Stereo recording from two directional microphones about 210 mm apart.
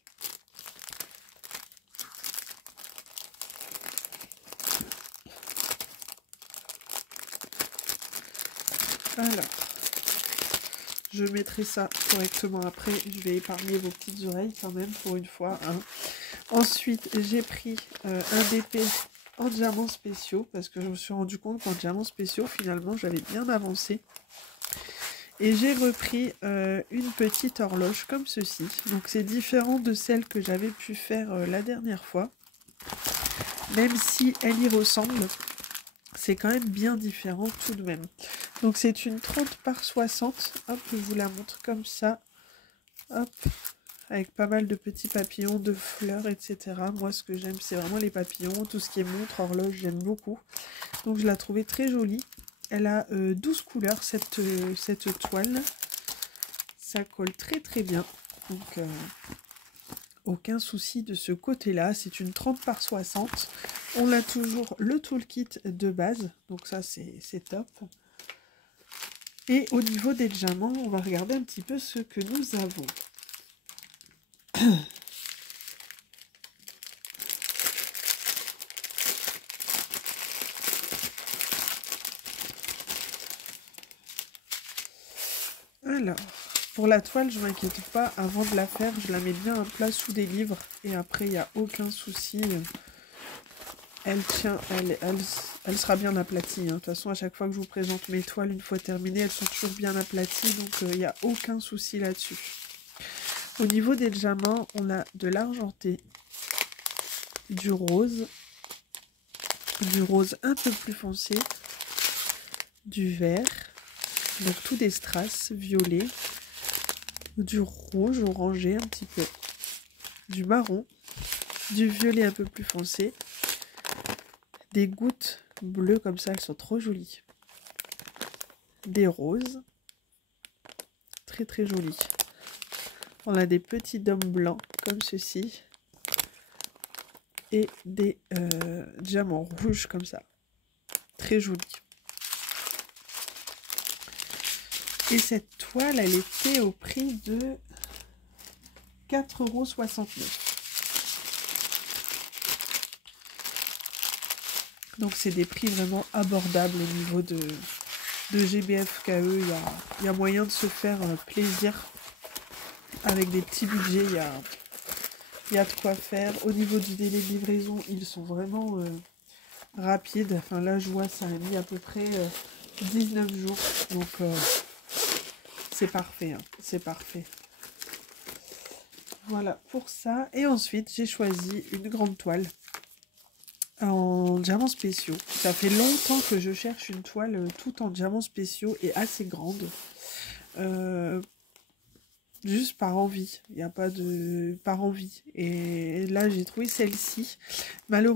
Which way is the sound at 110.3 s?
50° left (ahead or behind).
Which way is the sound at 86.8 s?
40° left (ahead or behind).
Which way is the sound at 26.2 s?
45° left (ahead or behind).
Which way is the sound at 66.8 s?
40° left (ahead or behind).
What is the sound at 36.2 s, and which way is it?
Speech, 50° left (ahead or behind).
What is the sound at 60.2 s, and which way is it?
Speech, 40° left (ahead or behind).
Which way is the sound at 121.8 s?
40° left (ahead or behind).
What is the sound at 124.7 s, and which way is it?
Speech, 40° left (ahead or behind).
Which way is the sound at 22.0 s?
40° left (ahead or behind).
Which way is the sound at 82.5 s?
40° left (ahead or behind).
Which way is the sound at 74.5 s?
55° left (ahead or behind).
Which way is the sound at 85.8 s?
50° left (ahead or behind).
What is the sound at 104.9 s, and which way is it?
Speech, 50° left (ahead or behind).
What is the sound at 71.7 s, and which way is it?
Speech, 50° left (ahead or behind).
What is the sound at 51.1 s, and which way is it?
Speech, 40° left (ahead or behind).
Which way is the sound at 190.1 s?
45° left (ahead or behind).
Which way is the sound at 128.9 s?
40° left (ahead or behind).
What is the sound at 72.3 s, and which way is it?
Speech, 35° left (ahead or behind).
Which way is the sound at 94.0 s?
40° left (ahead or behind).